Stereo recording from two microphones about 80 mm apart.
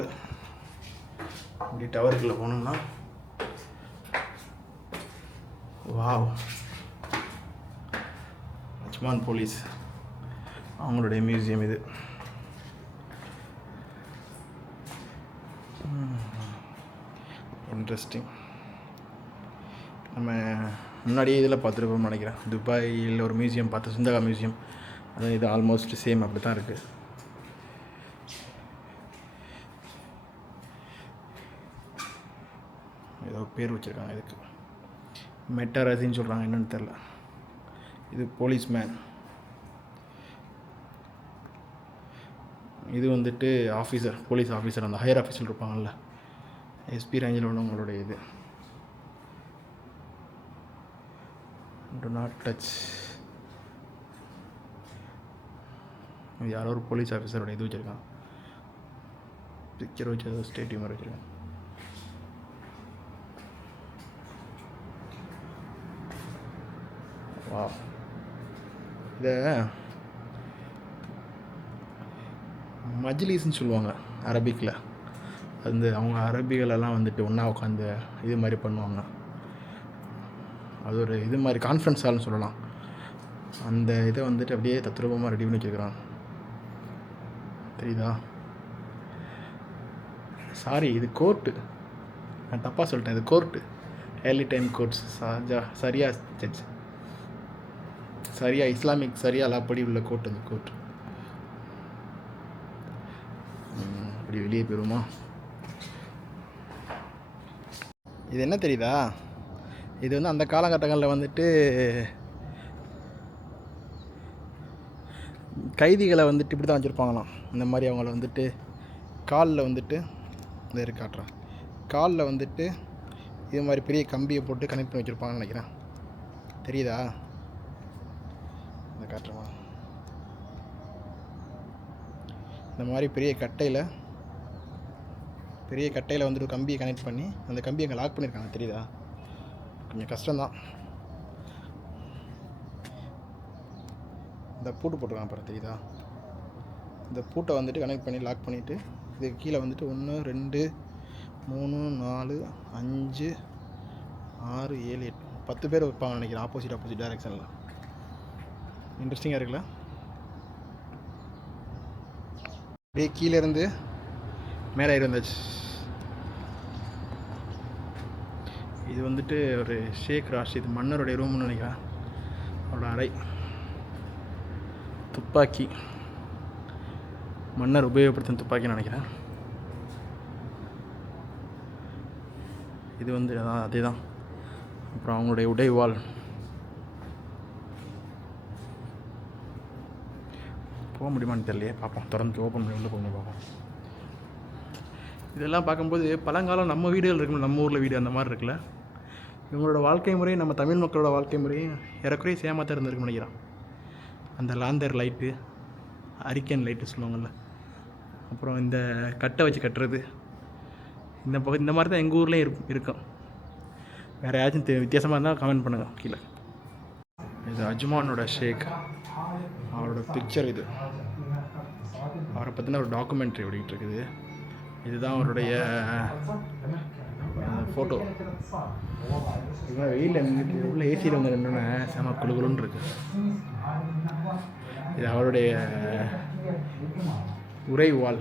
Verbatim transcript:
இப்படி டவருக்குள்ளே போனோம்னா wow, Lakshman police அவங்களுடைய மியூசியம் இது. இன்ட்ரெஸ்டிங். நம்ம முன்னாடியே இதில் பார்த்துருப்போம்னு நினைக்கிறேன், துபாயில் ஒரு மியூசியம் பார்த்து, சுந்தகா மியூசியம். அது இது ஆல்மோஸ்ட் சேம் அப்படி தான் இருக்குது. ஏதோ பேர் வச்சுருக்காங்க இதுக்கு, மெட்டாரசின்னு சொல்கிறாங்க, என்னென்னு தெரில. இது போலீஸ்மேன். இது வந்துட்டு ஆஃபீஸர், போலீஸ் ஆஃபீஸர், அந்த ஹையர் ஆஃபீஸர் இருப்பாங்கள்ல, எஸ்பி ரேஞ்சில் உள்ளவங்களுடைய இது. To not touch. இது யாரோ ஒரு போலீஸ் ஆஃபீஸரோட இது வச்சுருக்கான், பிக்சர் வச்சு ஏதோ ஸ்டேட்யூ மாதிரி வச்சுருக்கான். வா, இதை மஜ்லிஸ்ன்னு சொல்லுவாங்க அரபிக்கில். அந்த அவங்க அரபிகளெல்லாம் வந்துட்டு ஒன்றா உட்காந்து இது மாதிரி பண்ணுவாங்க. அது ஒரு இது மாதிரி கான்ஃபரன்ஸ் ஹால்னு சொல்லலாம். அந்த இதை வந்துட்டு அப்படியே தத்ரூபமாக ரெடி பண்ணி வச்சுருக்கிறான், தெரியுதா? சாரி, இது கோர்ட்டு, நான் தப்பாக சொல்லிட்டேன். இது கோர்ட்டு, ஏர்லி டைம் கோர்ட்ஸ், சாஜா சரியா ஜட்ஜ், சரியா இஸ்லாமிக் சரியா லாப்படி உள்ள கோர்ட். அந்த கோர்ட் அப்படி வெளியே போயிடுமா? இது என்ன தெரியுதா? இது வந்து அந்த காலகட்டங்களில் வந்துட்டு கைதிகளை வந்துட்டு இப்படி தான் வச்சுருப்பாங்களாம். இந்த மாதிரி அவங்கள வந்துட்டு காலில் வந்துட்டு இந்த இரு காட்டுறேன், காலில் வந்துட்டு இது மாதிரி பெரிய கம்பியை போட்டு கனெக்ட் பண்ணி வச்சுருப்பாங்கன்னு நினைக்கிறேன். தெரியுதா? இந்த காட்டுறமா, இந்த மாதிரி பெரிய கட்டையில் பெரிய கட்டையில் வந்துட்டு கம்பியை கனெக்ட் பண்ணி அந்த கம்பியை அங்கே லாக் பண்ணியிருக்காங்க. தெரியுதா? கொஞ்சம் கஷ்டம்தான். இந்த பூட்டு போட்டிருக்காங்க அப்புறம், தெரியுதா? இந்த பூட்டை வந்துட்டு கனெக்ட் பண்ணி லாக் பண்ணிவிட்டு இதுக்கு கீழே வந்துட்டு ஒன்று ரெண்டு மூணு நாலு அஞ்சு ஆறு ஏழு எட்டு பத்து பேர் வைப்பாங்க நினைக்கிறேன், ஆப்போசிட் ஆப்போசிட் டைரெக்ஷனில். இன்ட்ரெஸ்டிங்காக இருக்குல்ல? அப்படியே கீழேருந்து மேலே இருந்தாச்சு. இது வந்துட்டு ஒரு ஷேக் ராஷித் மன்னருடைய ரூம்னு நினைக்கிறேன், அவரோட அறை. துப்பாக்கி, மன்னர் உபயோகப்படுத்தும் துப்பாக்கின்னு நினைக்கிறேன். இது வந்து அதான் அதே தான். அப்புறம் அவங்களுடைய உடைவாள், போக முடியுமான்னு தெரியலையே, பார்ப்போம். திறந்து ஓப்பன் பண்ணி உள்ளே போக பார்ப்போம். இதெல்லாம் பார்க்கும்போது பழங்காலம் நம்ம வீடுகள் இருக்குல்ல, நம்ம ஊரில் வீடு அந்த மாதிரி இருக்குல்ல. இவங்களோட வாழ்க்கை முறையும் நம்ம தமிழ் மக்களோட வாழ்க்கை முறையும் ஏறக்குறைய சேமாத்தான் இருந்திருக்குன்னு நினைக்கிறேன். அந்த லாந்தர் லைட்டு, அரிக்கன் லைட்டு சொல்லுவாங்கள்ல, அப்புறம் இந்த கட்டை வச்சு கட்டுறது, இந்த பக்கம் இந்த மாதிரி தான் எங்கள் ஊர்லேயும் இரு இருக்கும் வேறு யாச்சும் தெ வித்தியாசமாக இருந்தால் கமெண்ட் பண்ணுங்கள் கீழே. இது அஜ்மானோட ஷேக், அவரோட பிக்சர். இது அவரை பற்றின ஒரு டாக்குமெண்ட்ரி ஓடிக்கிட்டு இருக்குது. இதுதான் அவருடைய ஃபோட்டோ. வெயிலில் நின்றுட்டு உள்ள ஏசியில் வந்து நின்றுனா செம குழுகுலுன்னு இருக்குது. இது அவருடைய உரைவாள்.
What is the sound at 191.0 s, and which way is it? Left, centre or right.
Speech, centre.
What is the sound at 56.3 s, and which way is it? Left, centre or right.
Speech, centre.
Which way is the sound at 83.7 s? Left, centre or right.
Centre.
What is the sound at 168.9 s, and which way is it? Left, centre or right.
Speech, centre.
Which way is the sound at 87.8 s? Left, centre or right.
Centre.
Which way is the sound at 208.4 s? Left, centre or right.
Left.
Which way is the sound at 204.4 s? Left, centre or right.
Centre.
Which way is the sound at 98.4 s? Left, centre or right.
Centre.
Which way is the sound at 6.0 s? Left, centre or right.
Centre.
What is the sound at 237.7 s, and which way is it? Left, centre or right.
A man's voice, left.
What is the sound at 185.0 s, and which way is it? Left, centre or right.
Speech, centre.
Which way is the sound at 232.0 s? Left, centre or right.
Centre.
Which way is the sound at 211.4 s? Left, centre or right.
Centre.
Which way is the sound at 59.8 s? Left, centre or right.
Centre.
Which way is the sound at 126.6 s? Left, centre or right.
Centre.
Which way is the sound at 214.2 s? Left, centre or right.
Centre.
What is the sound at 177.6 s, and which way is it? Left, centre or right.
Speech, left.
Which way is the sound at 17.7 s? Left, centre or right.
Centre.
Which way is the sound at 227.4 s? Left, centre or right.
Centre.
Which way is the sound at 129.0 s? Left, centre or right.
Centre.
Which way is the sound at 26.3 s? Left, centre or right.
Left.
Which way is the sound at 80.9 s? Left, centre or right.
Centre.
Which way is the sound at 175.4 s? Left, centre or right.
Centre.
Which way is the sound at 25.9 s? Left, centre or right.
Centre.